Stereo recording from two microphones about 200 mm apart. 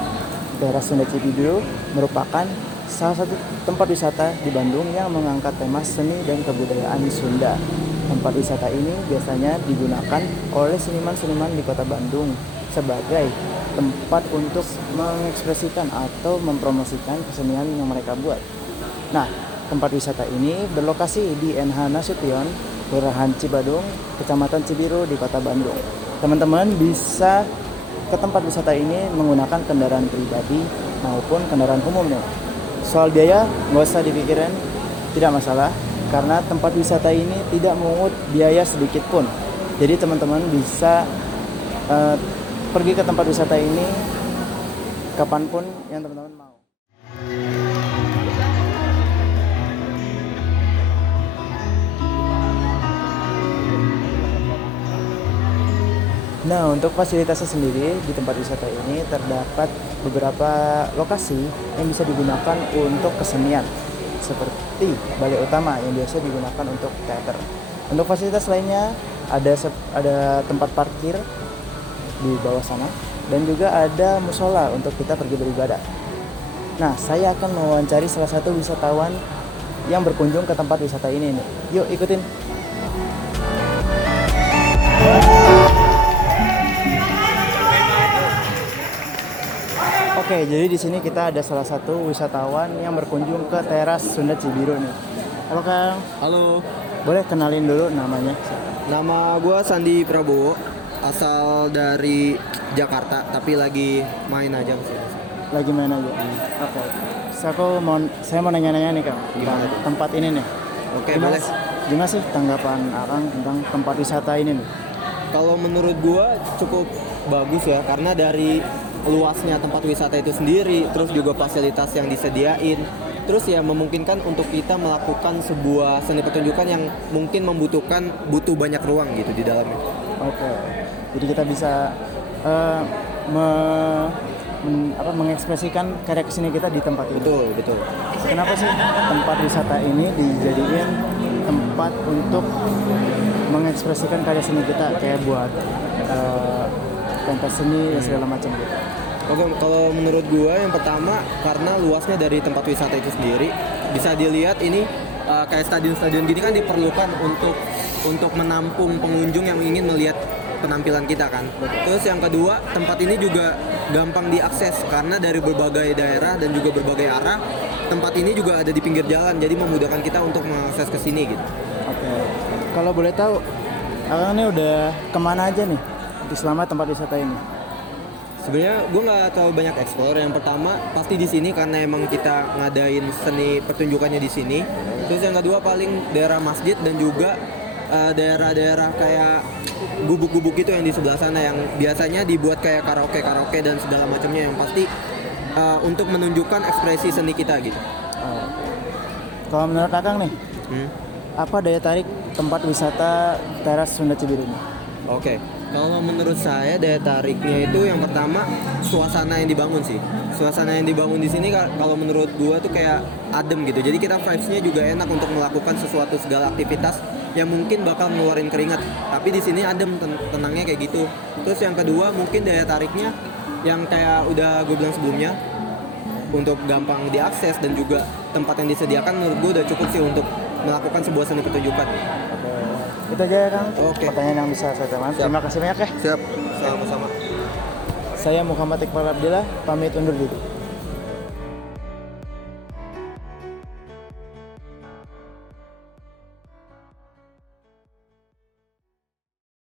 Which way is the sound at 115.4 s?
50° right (ahead or behind).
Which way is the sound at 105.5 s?
20° left (ahead or behind).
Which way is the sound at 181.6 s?
55° right (ahead or behind).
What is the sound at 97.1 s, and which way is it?
Speech, 20° left (ahead or behind).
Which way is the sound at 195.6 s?
55° right (ahead or behind).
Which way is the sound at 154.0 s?
50° right (ahead or behind).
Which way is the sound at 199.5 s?
15° left (ahead or behind).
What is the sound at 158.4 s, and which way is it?
Speech, 60° right (ahead or behind).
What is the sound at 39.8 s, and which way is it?
Speech, centre (ahead or behind).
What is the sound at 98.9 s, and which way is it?
Speech, 40° right (ahead or behind).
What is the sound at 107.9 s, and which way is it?
Speech, 15° right (ahead or behind).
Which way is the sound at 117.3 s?
45° right (ahead or behind).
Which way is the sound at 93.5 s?
5° left (ahead or behind).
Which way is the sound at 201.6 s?
25° left (ahead or behind).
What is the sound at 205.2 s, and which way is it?
Speech, 55° right (ahead or behind).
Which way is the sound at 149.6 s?
45° right (ahead or behind).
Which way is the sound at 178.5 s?
50° right (ahead or behind).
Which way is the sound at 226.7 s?
50° right (ahead or behind).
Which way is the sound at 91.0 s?
Centre (ahead or behind).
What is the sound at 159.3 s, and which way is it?
Speech, 60° right (ahead or behind).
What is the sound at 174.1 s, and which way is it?
Speech, 25° left (ahead or behind).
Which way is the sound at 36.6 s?
15° right (ahead or behind).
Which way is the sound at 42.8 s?
5° left (ahead or behind).